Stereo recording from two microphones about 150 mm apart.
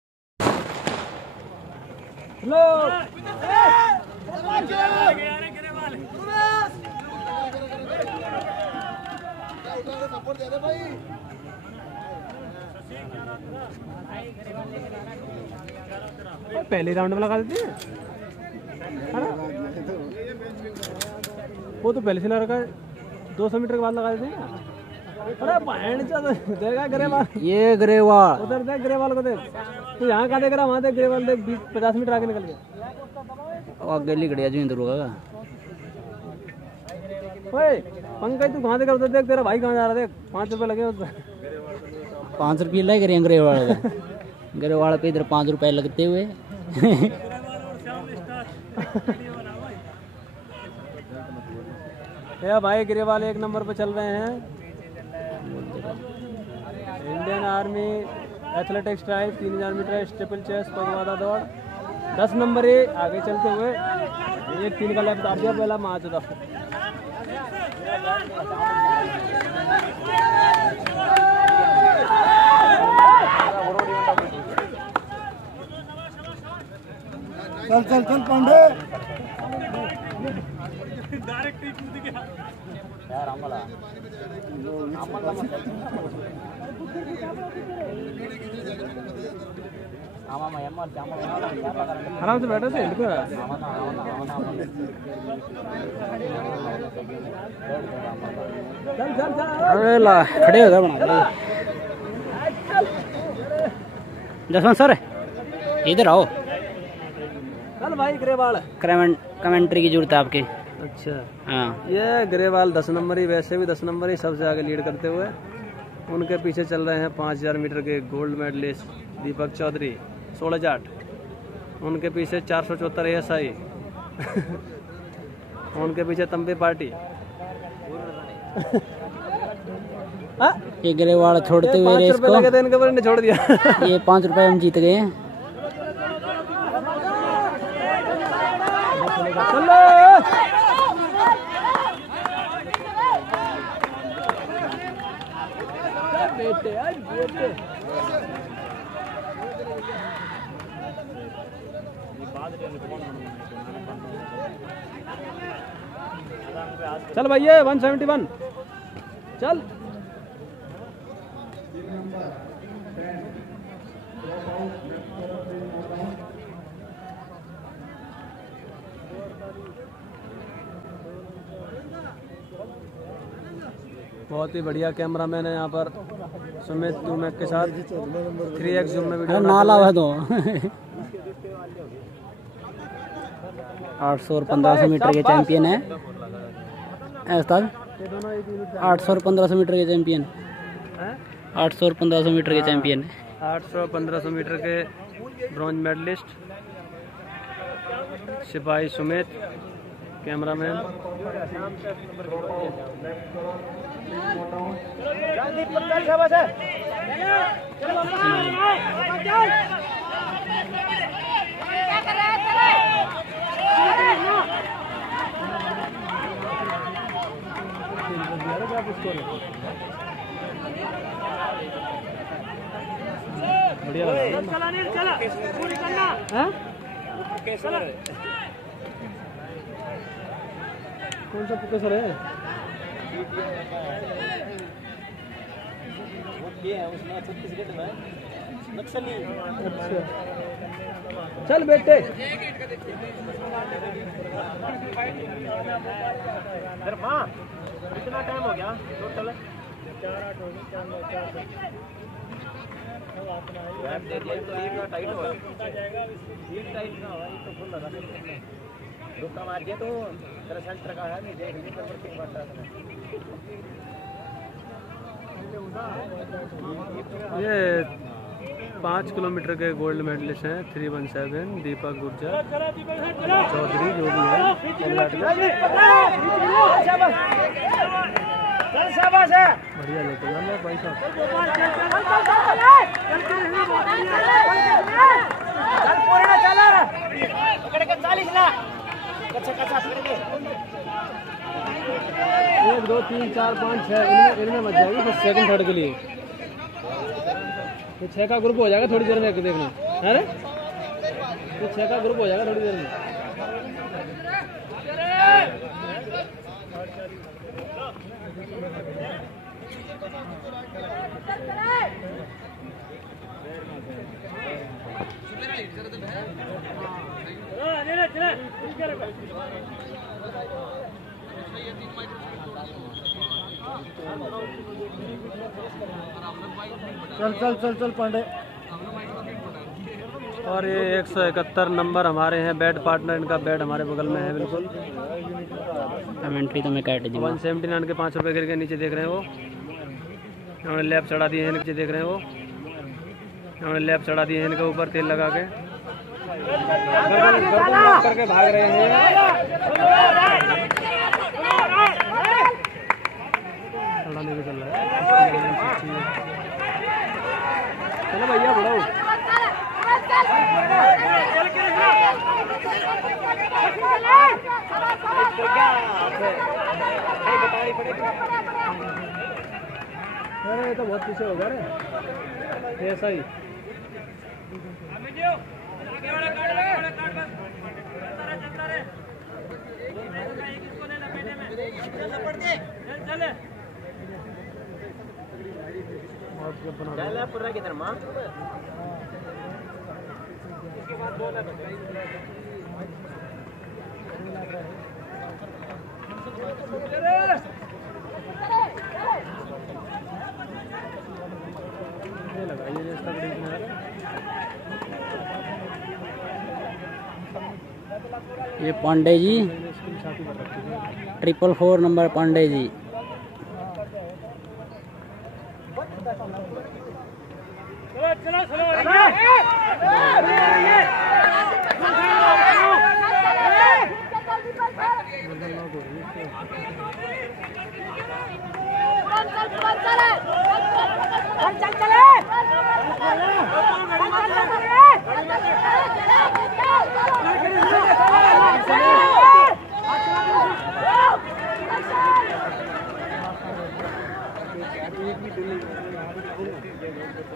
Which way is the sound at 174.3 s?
15° left (ahead or behind).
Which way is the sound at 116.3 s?
20° left (ahead or behind).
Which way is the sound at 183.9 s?
20° right (ahead or behind).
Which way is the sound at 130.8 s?
25° right (ahead or behind).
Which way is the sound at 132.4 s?
20° left (ahead or behind).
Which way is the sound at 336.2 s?
15° right (ahead or behind).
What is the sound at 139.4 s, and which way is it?
Chatter, 5° left (ahead or behind).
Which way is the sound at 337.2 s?
5° left (ahead or behind).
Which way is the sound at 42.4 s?
25° right (ahead or behind).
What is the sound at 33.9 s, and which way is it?
A man's voice, 15° right (ahead or behind).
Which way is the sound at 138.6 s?
20° left (ahead or behind).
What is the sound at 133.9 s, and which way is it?
Speech, 25° right (ahead or behind).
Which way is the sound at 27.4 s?
20° right (ahead or behind).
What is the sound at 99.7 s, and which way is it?
Speech, 20° right (ahead or behind).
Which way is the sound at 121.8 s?
Centre (ahead or behind).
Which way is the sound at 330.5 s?
10° left (ahead or behind).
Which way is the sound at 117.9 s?
15° left (ahead or behind).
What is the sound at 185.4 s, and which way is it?
A man's voice, 20° right (ahead or behind).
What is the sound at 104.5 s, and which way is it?
Speech, 10° right (ahead or behind).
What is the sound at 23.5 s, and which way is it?
Speech, 15° left (ahead or behind).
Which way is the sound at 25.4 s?
20° left (ahead or behind).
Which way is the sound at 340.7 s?
15° left (ahead or behind).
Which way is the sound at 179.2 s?
25° right (ahead or behind).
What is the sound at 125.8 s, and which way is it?
Speech, 10° left (ahead or behind).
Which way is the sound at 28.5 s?
30° left (ahead or behind).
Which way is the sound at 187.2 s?
20° right (ahead or behind).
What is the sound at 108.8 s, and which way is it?
Speech, 15° right (ahead or behind).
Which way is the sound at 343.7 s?
15° left (ahead or behind).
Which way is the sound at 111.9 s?
25° left (ahead or behind).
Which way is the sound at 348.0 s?
35° left (ahead or behind).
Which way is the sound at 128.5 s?
35° left (ahead or behind).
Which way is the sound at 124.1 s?
15° left (ahead or behind).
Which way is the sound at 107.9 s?
15° left (ahead or behind).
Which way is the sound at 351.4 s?
5° right (ahead or behind).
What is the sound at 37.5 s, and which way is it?
Speech, 35° left (ahead or behind).